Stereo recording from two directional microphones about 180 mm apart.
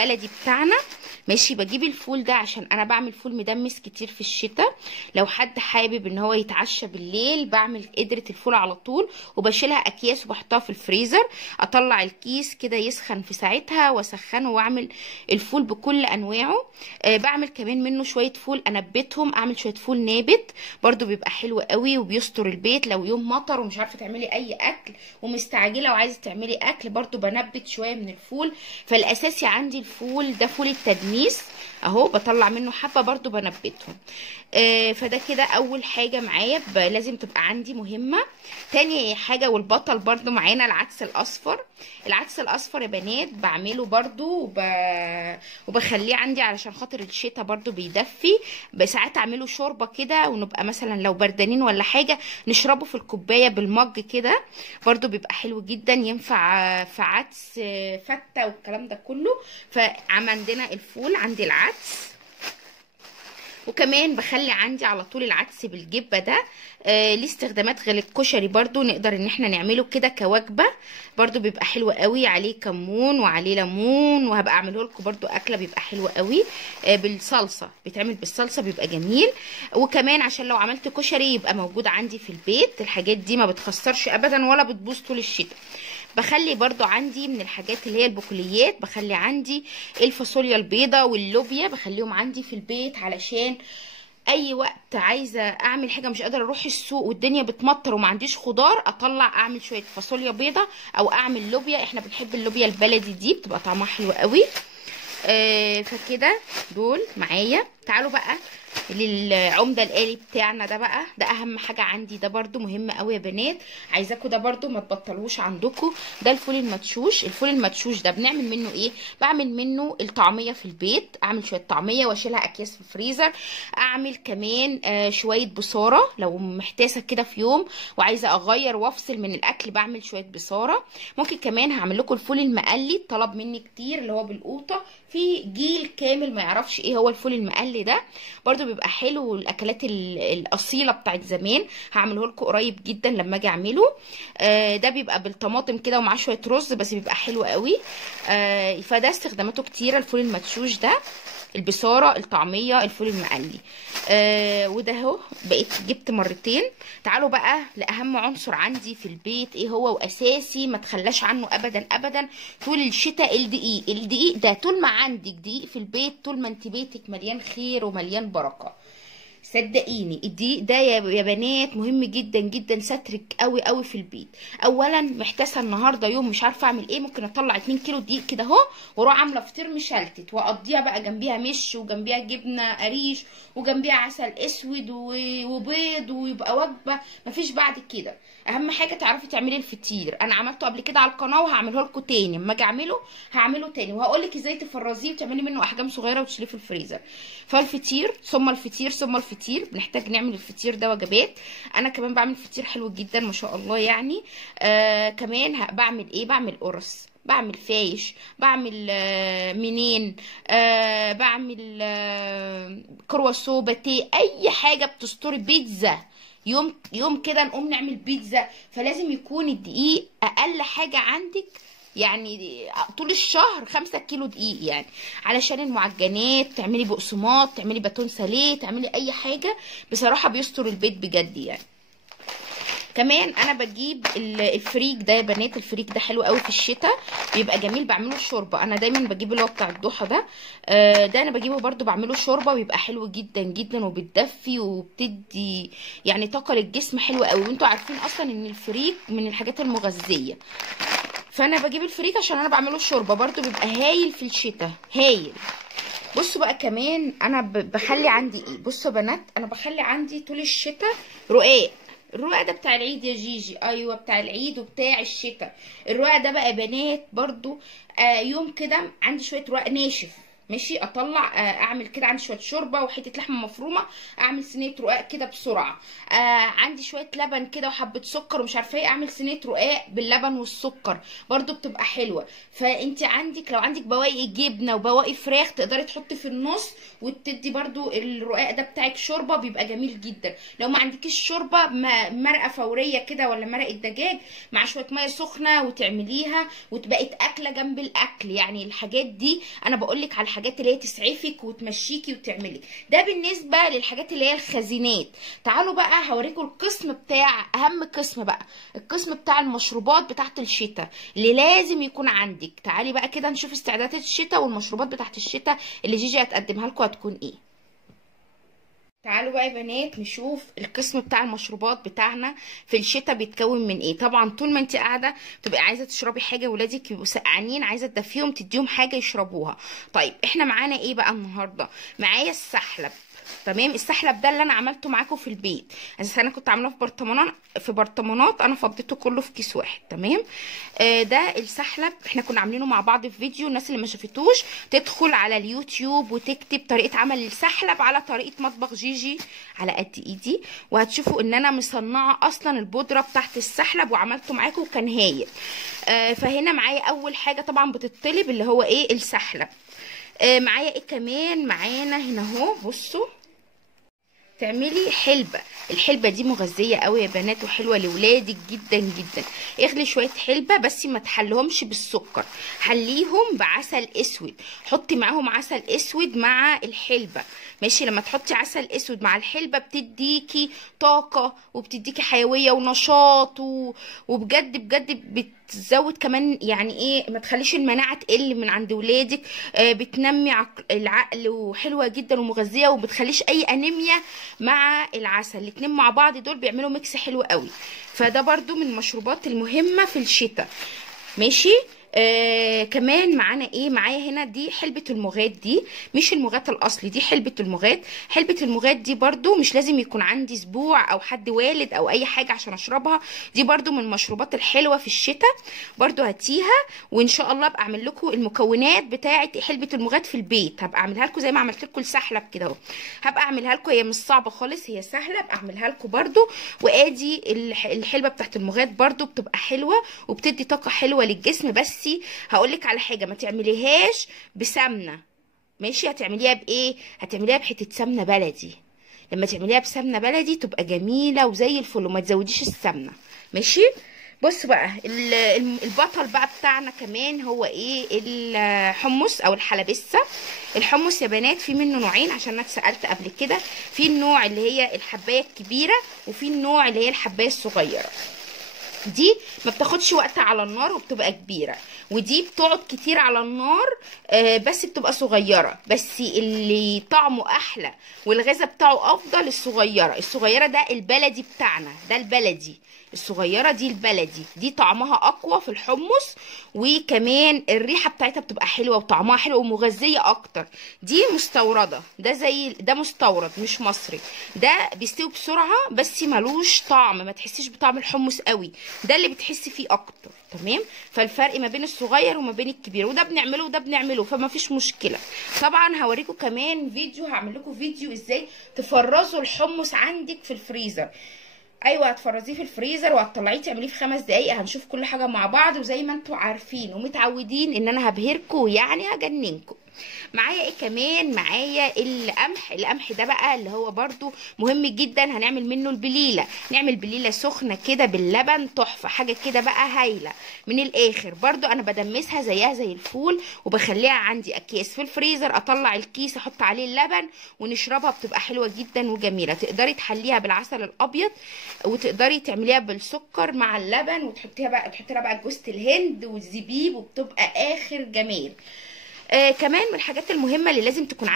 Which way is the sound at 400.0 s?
50° right (ahead or behind).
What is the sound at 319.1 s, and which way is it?
Speech, 40° right (ahead or behind).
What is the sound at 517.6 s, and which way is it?
A woman's voice, 45° right (ahead or behind).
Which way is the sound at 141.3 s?
35° right (ahead or behind).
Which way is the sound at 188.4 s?
35° right (ahead or behind).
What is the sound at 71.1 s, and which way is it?
A woman's voice, 45° right (ahead or behind).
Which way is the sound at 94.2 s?
30° right (ahead or behind).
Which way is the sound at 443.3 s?
60° right (ahead or behind).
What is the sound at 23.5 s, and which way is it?
A woman's voice, 30° right (ahead or behind).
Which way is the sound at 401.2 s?
35° right (ahead or behind).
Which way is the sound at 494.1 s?
35° right (ahead or behind).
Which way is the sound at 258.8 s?
20° right (ahead or behind).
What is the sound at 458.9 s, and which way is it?
A woman's voice, 40° right (ahead or behind).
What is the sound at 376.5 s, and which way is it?
A woman's voice, 50° right (ahead or behind).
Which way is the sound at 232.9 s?
35° right (ahead or behind).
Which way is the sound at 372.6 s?
55° right (ahead or behind).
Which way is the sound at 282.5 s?
35° right (ahead or behind).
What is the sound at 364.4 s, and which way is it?
Speech, 50° right (ahead or behind).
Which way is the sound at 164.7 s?
25° right (ahead or behind).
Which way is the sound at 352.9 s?
50° right (ahead or behind).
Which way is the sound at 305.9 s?
30° right (ahead or behind).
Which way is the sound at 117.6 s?
35° right (ahead or behind).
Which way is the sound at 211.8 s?
35° right (ahead or behind).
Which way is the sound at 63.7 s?
55° right (ahead or behind).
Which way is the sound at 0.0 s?
40° right (ahead or behind).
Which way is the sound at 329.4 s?
40° right (ahead or behind).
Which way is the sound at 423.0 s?
55° right (ahead or behind).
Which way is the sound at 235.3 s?
30° right (ahead or behind).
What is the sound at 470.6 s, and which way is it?
Speech, 40° right (ahead or behind).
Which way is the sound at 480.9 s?
55° right (ahead or behind).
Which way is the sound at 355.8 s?
50° right (ahead or behind).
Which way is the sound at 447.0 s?
40° right (ahead or behind).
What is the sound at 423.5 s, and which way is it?
Speech, 50° right (ahead or behind).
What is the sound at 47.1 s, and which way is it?
A woman's voice, 35° right (ahead or behind).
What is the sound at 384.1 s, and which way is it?
A woman's voice, 50° right (ahead or behind).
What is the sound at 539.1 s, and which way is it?
Speech, 50° right (ahead or behind).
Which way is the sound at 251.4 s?
35° right (ahead or behind).